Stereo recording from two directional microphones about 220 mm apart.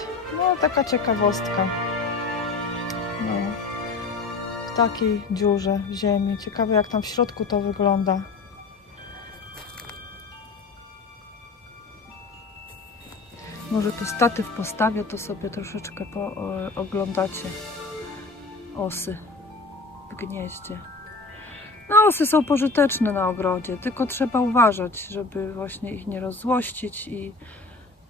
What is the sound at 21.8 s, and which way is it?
Speech, 10° left (ahead or behind).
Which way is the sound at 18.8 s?
10° left (ahead or behind).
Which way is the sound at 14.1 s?
10° left (ahead or behind).